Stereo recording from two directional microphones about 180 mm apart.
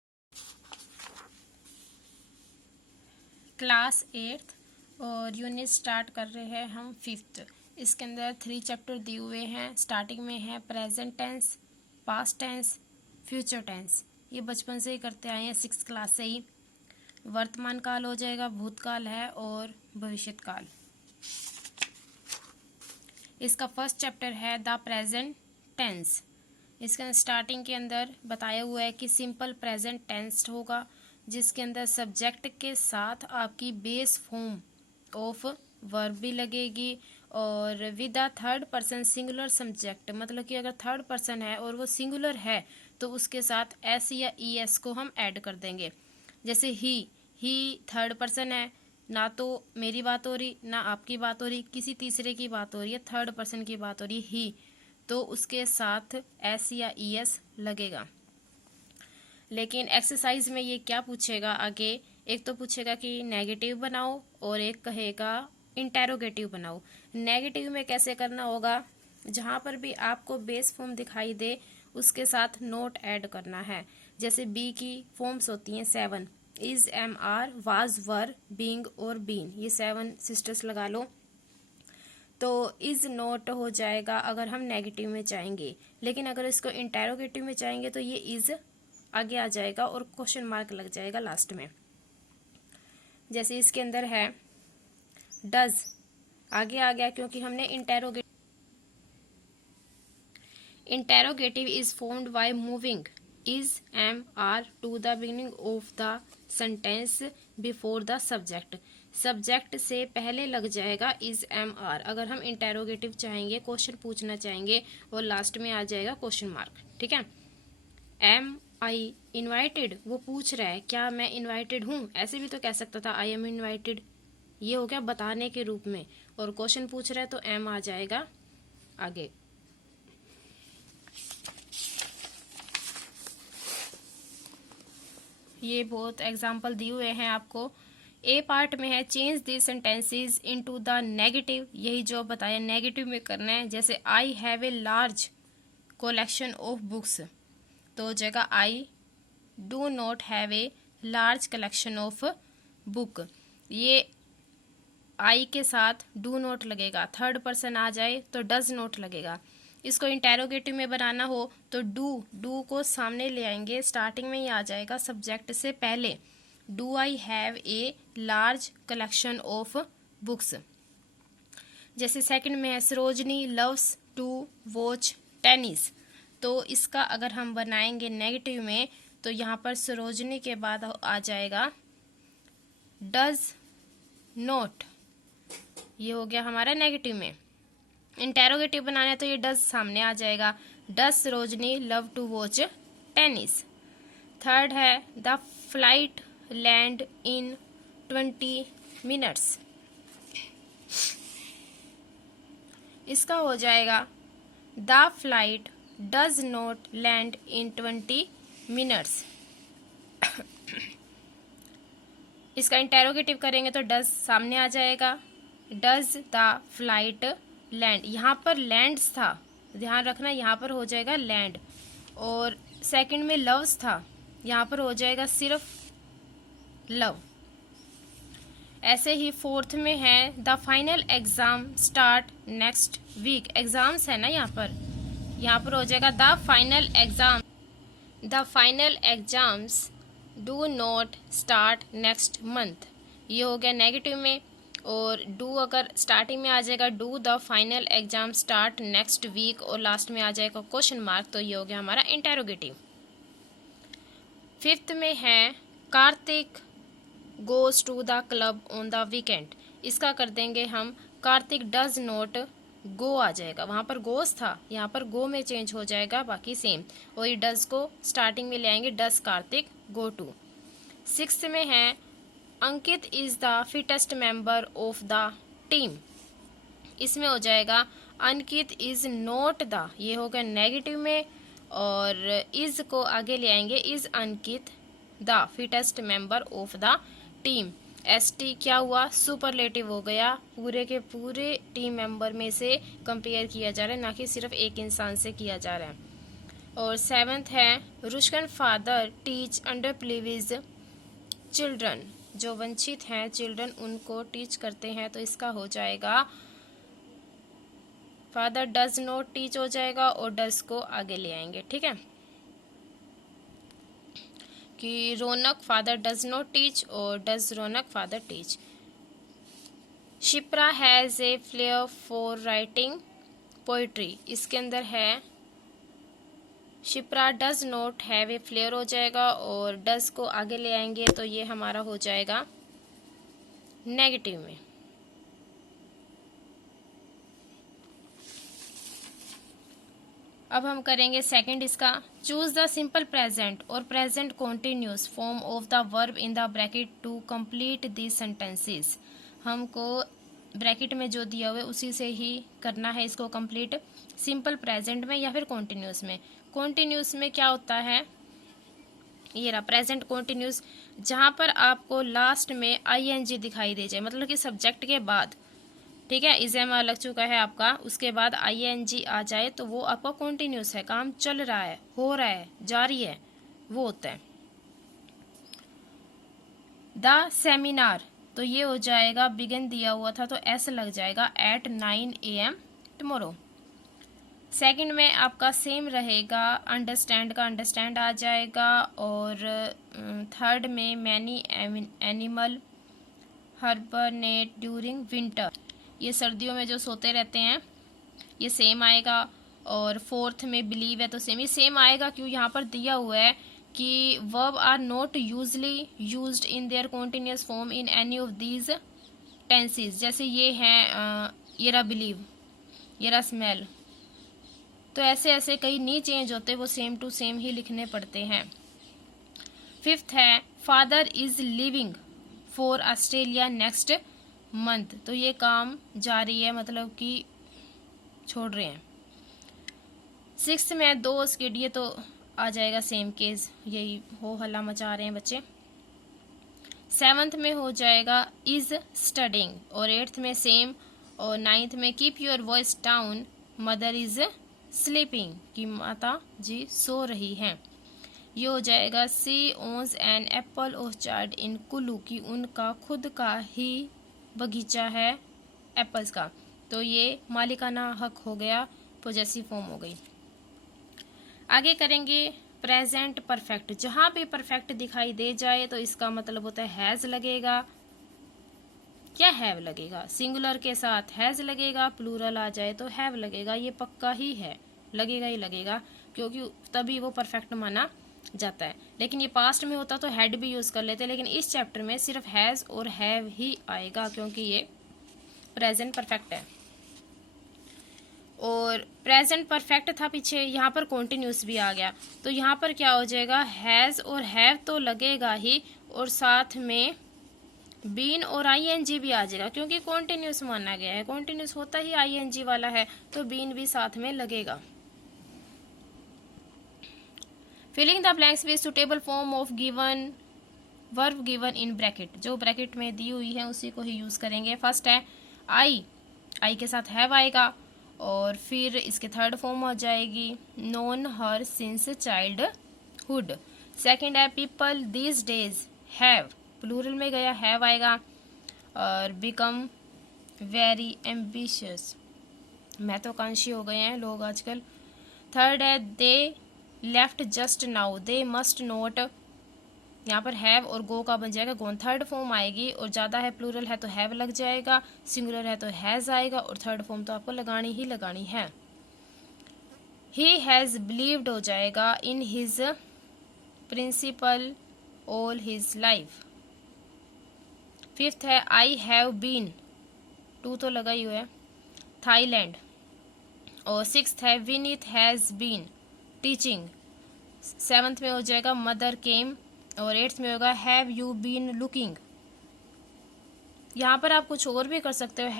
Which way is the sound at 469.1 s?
15° left (ahead or behind).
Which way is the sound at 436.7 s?
10° left (ahead or behind).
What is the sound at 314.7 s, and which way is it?
A woman's voice, 5° left (ahead or behind).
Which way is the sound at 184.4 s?
5° left (ahead or behind).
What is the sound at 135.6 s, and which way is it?
A woman's voice, 10° left (ahead or behind).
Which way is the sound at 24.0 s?
10° left (ahead or behind).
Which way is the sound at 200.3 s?
10° left (ahead or behind).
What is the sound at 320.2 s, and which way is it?
A woman's voice, 5° left (ahead or behind).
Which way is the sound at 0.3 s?
25° left (ahead or behind).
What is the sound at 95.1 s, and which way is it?
Mouse, 10° left (ahead or behind).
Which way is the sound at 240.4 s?
5° left (ahead or behind).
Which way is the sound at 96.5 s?
10° left (ahead or behind).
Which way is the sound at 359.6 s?
5° left (ahead or behind).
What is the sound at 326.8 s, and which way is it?
A woman's voice, 10° left (ahead or behind).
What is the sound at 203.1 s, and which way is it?
A woman's voice, 10° left (ahead or behind).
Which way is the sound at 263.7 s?
5° left (ahead or behind).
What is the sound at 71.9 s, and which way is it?
A woman's voice, 10° left (ahead or behind).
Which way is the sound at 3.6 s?
5° left (ahead or behind).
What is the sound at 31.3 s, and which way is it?
Mantra, 5° left (ahead or behind).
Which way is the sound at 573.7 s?
15° left (ahead or behind).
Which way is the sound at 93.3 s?
10° left (ahead or behind).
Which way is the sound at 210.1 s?
10° left (ahead or behind).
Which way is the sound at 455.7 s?
15° left (ahead or behind).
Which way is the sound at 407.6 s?
10° left (ahead or behind).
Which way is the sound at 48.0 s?
5° left (ahead or behind).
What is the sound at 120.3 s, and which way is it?
A woman's voice, 10° left (ahead or behind).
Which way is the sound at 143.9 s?
10° left (ahead or behind).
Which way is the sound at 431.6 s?
10° left (ahead or behind).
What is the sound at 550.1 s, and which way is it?
Speech, 10° left (ahead or behind).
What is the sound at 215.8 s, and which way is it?
Speech, 10° left (ahead or behind).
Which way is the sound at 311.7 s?
10° left (ahead or behind).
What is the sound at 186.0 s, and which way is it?
A woman's voice, 5° left (ahead or behind).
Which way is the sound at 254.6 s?
10° left (ahead or behind).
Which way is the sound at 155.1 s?
10° left (ahead or behind).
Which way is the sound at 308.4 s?
10° left (ahead or behind).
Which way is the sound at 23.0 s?
10° left (ahead or behind).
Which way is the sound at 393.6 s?
10° left (ahead or behind).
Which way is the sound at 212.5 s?
10° left (ahead or behind).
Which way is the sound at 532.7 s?
15° left (ahead or behind).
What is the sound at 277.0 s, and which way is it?
A woman's voice, 5° left (ahead or behind).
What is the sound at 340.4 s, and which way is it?
A woman's voice, 10° left (ahead or behind).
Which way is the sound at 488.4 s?
5° left (ahead or behind).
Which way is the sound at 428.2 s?
10° left (ahead or behind).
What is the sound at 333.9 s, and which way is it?
A woman's voice, 5° left (ahead or behind).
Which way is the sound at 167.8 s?
5° left (ahead or behind).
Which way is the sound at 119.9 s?
20° left (ahead or behind).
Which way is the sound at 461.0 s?
15° left (ahead or behind).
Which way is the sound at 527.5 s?
15° left (ahead or behind).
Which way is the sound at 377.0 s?
15° left (ahead or behind).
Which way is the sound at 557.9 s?
10° left (ahead or behind).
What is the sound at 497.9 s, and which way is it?
A woman's voice, 5° left (ahead or behind).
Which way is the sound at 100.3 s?
10° left (ahead or behind).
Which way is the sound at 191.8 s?
10° left (ahead or behind).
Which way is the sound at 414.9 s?
10° left (ahead or behind).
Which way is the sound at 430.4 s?
10° left (ahead or behind).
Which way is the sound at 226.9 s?
10° left (ahead or behind).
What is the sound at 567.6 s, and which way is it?
A woman's voice, 15° left (ahead or behind).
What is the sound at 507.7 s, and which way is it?
Speech, 10° left (ahead or behind).